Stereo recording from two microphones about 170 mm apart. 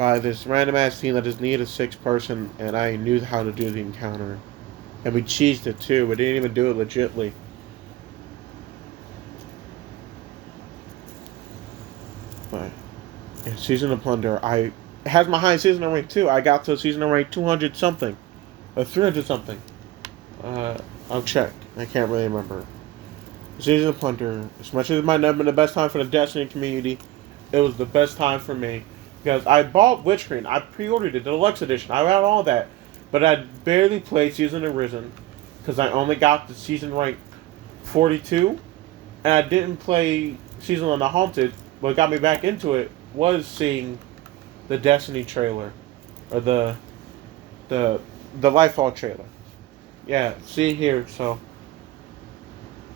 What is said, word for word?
Uh, this random ass team that just needed a six person, and I knew how to do the encounter. And we cheesed it too. We didn't even do it legitly. But in Season of Plunder, I it has my high seasonal rank too. I got to seasonal rank two hundred something, or three hundred something. Uh, I'll check. I can't really remember. Season of Plunder, as much as it might not have been the best time for the Destiny community, it was the best time for me. Because I bought Witch Queen, I pre-ordered it, the deluxe edition, I got all that. But I barely played Season of Risen, because I only got the season rank forty-two. And I didn't play Season of the Haunted. What got me back into it was seeing the Destiny trailer. Or the, the, the Lightfall trailer. Yeah, see here, so...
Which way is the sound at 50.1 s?
30° right (ahead or behind).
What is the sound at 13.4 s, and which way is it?
Speech, 35° right (ahead or behind).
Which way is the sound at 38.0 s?
35° right (ahead or behind).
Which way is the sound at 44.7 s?
35° right (ahead or behind).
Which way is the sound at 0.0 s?
35° right (ahead or behind).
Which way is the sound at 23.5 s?
30° right (ahead or behind).